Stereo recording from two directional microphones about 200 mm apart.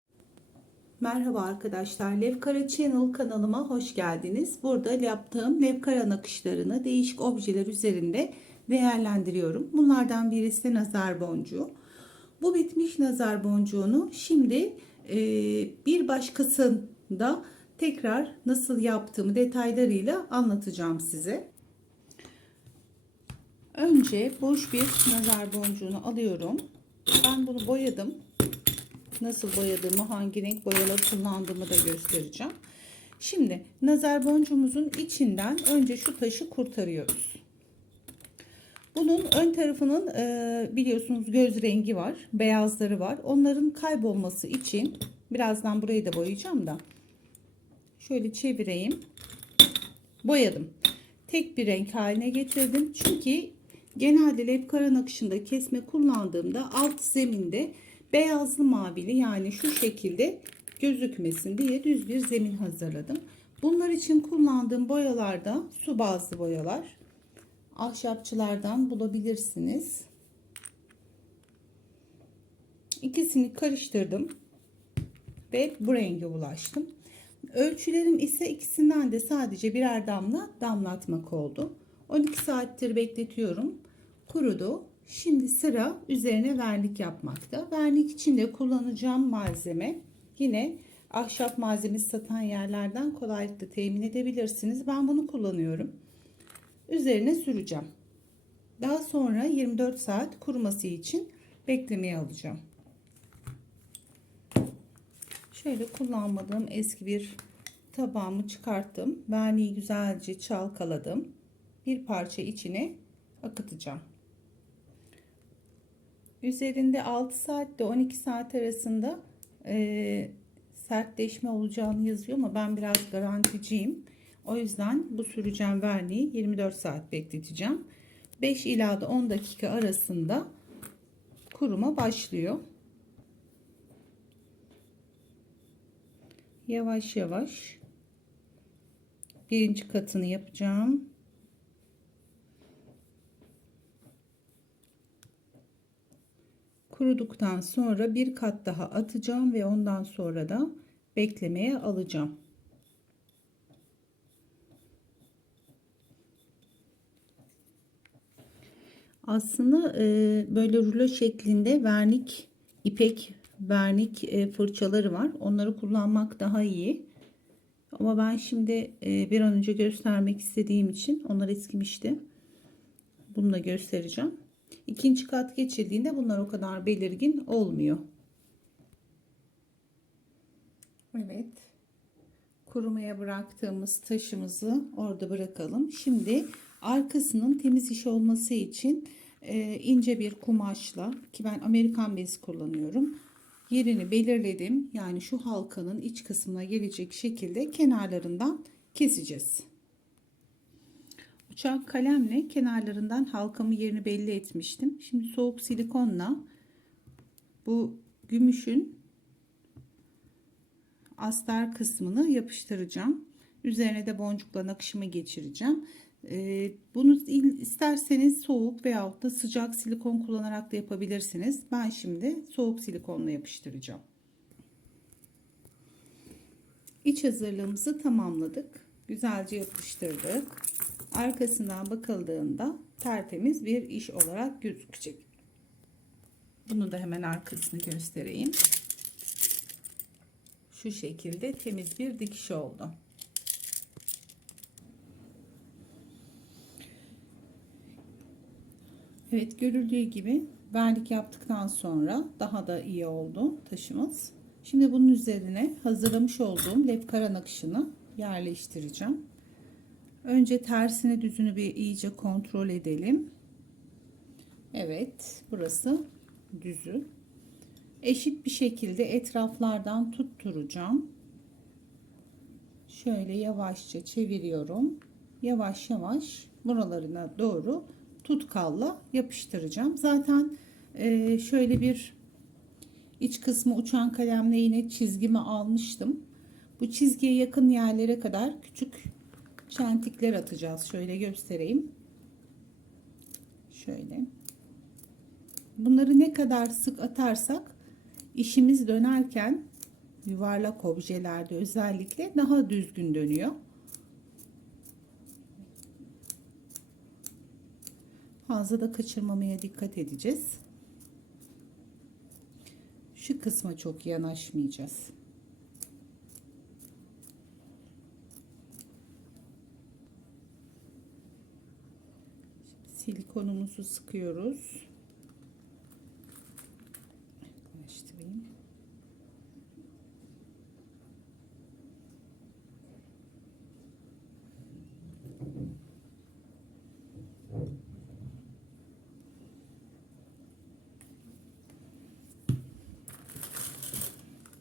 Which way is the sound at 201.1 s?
5° right (ahead or behind).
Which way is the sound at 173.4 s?
10° left (ahead or behind).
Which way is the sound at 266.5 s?
40° right (ahead or behind).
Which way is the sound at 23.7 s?
10° left (ahead or behind).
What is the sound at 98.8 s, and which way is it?
A woman's voice, 5° left (ahead or behind).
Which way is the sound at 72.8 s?
10° left (ahead or behind).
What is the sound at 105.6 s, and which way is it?
A woman's voice, centre (ahead or behind).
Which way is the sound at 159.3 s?
10° left (ahead or behind).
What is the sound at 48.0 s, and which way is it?
A woman's voice, 10° left (ahead or behind).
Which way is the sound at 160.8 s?
20° left (ahead or behind).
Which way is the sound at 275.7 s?
30° right (ahead or behind).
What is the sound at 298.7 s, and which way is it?
A woman's voice, 40° right (ahead or behind).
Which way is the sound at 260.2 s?
45° right (ahead or behind).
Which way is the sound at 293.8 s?
40° right (ahead or behind).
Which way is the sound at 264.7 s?
30° right (ahead or behind).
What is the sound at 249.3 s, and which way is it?
A woman's voice, 40° right (ahead or behind).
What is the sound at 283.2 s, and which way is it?
A woman's voice, 30° right (ahead or behind).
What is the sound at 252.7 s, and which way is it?
A woman's voice, 35° right (ahead or behind).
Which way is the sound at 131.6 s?
10° left (ahead or behind).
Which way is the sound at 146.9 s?
10° left (ahead or behind).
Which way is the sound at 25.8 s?
10° left (ahead or behind).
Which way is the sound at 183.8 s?
10° left (ahead or behind).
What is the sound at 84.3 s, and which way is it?
A woman's voice, 15° left (ahead or behind).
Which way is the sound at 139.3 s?
10° left (ahead or behind).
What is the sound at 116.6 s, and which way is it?
Speech, 10° left (ahead or behind).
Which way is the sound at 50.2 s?
10° left (ahead or behind).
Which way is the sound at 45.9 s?
10° left (ahead or behind).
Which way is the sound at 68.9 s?
20° left (ahead or behind).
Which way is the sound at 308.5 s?
40° right (ahead or behind).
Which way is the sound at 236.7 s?
Centre (ahead or behind).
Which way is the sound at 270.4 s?
40° right (ahead or behind).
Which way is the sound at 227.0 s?
Centre (ahead or behind).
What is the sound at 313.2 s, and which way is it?
Speech, 35° right (ahead or behind).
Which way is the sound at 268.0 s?
40° right (ahead or behind).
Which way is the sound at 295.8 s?
40° right (ahead or behind).